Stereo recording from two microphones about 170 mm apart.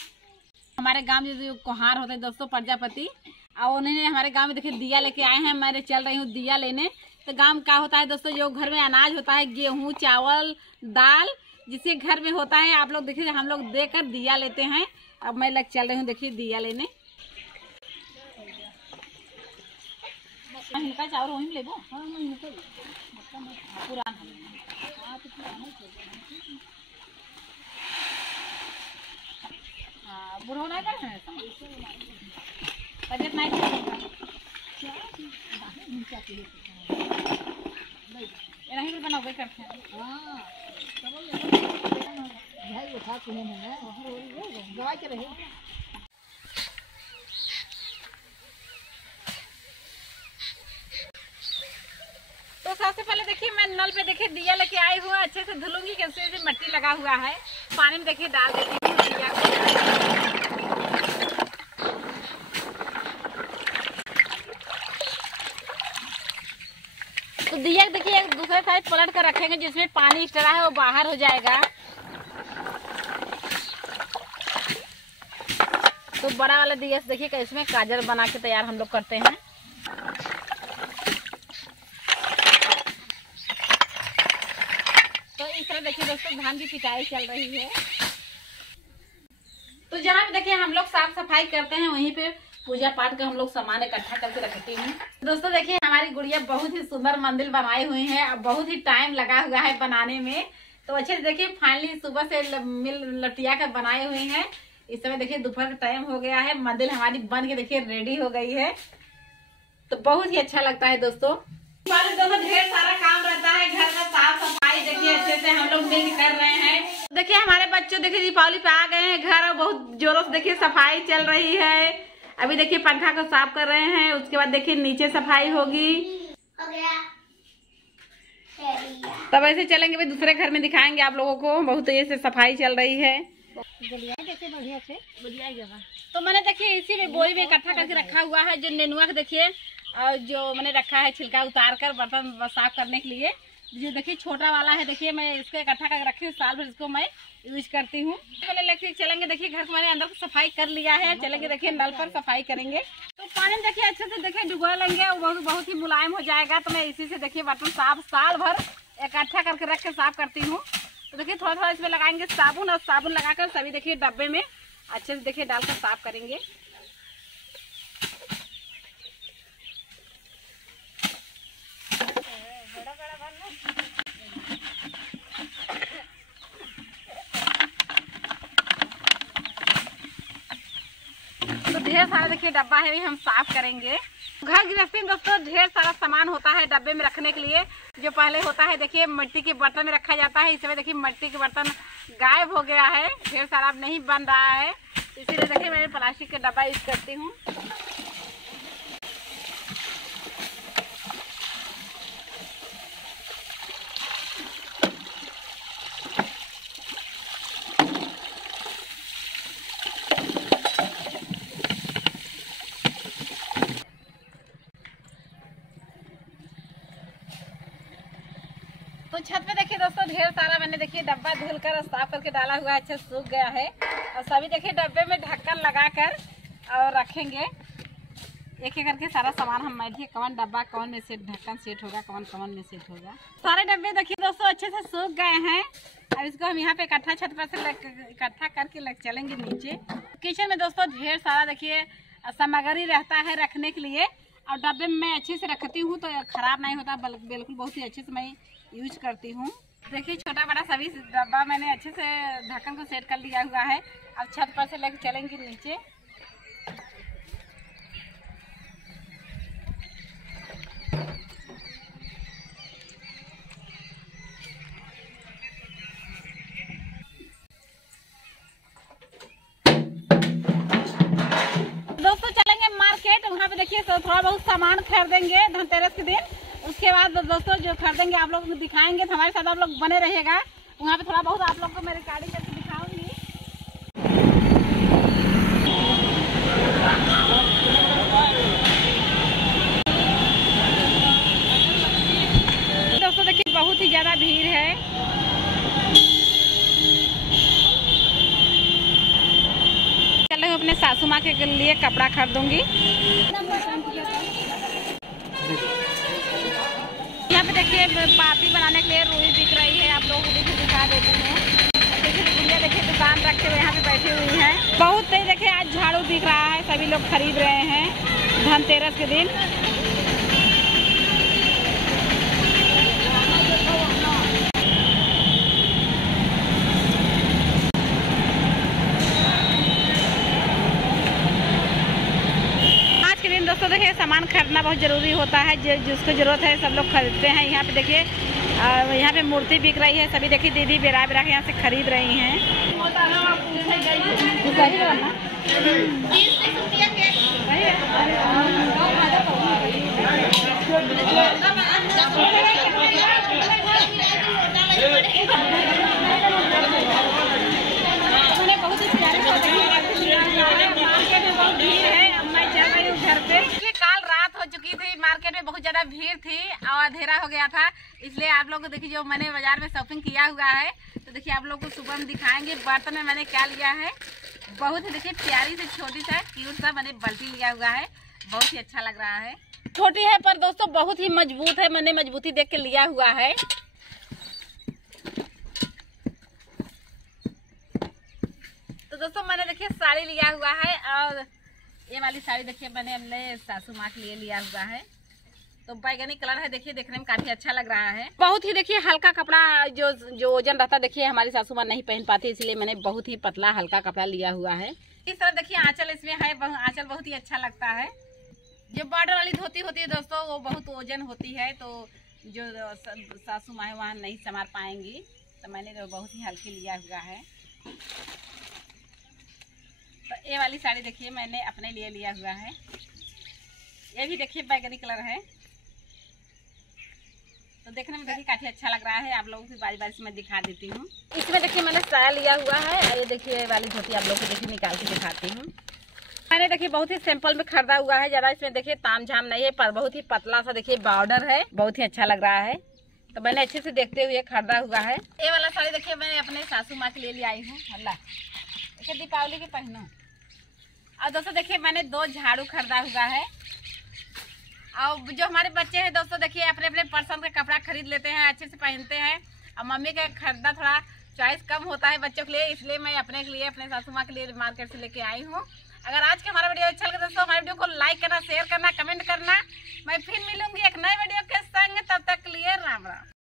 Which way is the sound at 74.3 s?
Centre (ahead or behind).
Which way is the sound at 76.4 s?
15° right (ahead or behind).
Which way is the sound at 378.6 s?
Centre (ahead or behind).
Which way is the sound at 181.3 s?
25° right (ahead or behind).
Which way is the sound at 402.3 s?
30° right (ahead or behind).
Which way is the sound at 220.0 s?
30° right (ahead or behind).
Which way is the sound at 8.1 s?
30° right (ahead or behind).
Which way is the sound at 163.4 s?
45° right (ahead or behind).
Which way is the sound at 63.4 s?
5° right (ahead or behind).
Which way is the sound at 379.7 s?
40° right (ahead or behind).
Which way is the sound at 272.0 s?
30° right (ahead or behind).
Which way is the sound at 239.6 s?
Centre (ahead or behind).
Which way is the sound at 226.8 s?
Centre (ahead or behind).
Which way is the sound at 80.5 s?
10° left (ahead or behind).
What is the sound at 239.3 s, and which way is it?
Speech, 15° left (ahead or behind).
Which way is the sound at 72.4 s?
5° right (ahead or behind).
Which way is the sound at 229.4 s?
5° right (ahead or behind).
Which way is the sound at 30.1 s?
5° left (ahead or behind).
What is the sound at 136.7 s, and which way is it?
A woman's voice, 40° right (ahead or behind).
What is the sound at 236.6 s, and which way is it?
A woman's voice, centre (ahead or behind).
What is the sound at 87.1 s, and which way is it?
Speech, 25° right (ahead or behind).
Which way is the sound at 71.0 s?
25° right (ahead or behind).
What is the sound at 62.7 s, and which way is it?
Vehicle, 15° right (ahead or behind).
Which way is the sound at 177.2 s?
25° right (ahead or behind).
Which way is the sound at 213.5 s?
25° right (ahead or behind).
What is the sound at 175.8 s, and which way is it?
Chicken, 10° right (ahead or behind).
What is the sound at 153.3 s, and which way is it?
Speech, 15° right (ahead or behind).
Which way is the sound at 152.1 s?
35° right (ahead or behind).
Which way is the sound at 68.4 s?
25° right (ahead or behind).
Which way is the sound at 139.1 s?
35° right (ahead or behind).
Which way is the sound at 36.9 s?
15° right (ahead or behind).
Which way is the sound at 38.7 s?
10° right (ahead or behind).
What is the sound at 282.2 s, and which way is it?
Vehicle, 5° right (ahead or behind).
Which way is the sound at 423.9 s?
5° right (ahead or behind).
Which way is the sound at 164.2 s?
15° right (ahead or behind).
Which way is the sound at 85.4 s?
10° right (ahead or behind).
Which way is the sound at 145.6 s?
35° right (ahead or behind).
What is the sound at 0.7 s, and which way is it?
A woman's voice, 20° right (ahead or behind).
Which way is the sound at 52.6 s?
Centre (ahead or behind).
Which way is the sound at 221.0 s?
Centre (ahead or behind).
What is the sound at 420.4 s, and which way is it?
Speech, 10° right (ahead or behind).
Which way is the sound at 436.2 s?
10° left (ahead or behind).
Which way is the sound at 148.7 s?
45° right (ahead or behind).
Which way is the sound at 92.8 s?
20° left (ahead or behind).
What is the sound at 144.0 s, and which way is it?
A woman's voice, 35° right (ahead or behind).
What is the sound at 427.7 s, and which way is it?
Speech, 10° right (ahead or behind).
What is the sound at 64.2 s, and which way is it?
Trickle, 5° right (ahead or behind).